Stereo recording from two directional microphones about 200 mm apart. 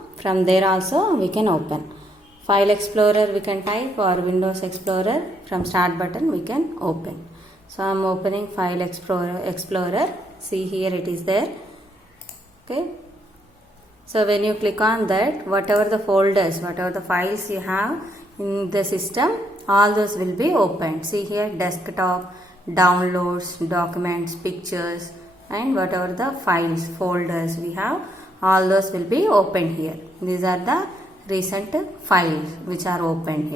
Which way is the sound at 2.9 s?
30° right (ahead or behind).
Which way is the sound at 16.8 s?
10° right (ahead or behind).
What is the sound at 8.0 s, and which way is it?
A woman's voice, 20° right (ahead or behind).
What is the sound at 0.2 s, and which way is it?
A woman's voice, 30° right (ahead or behind).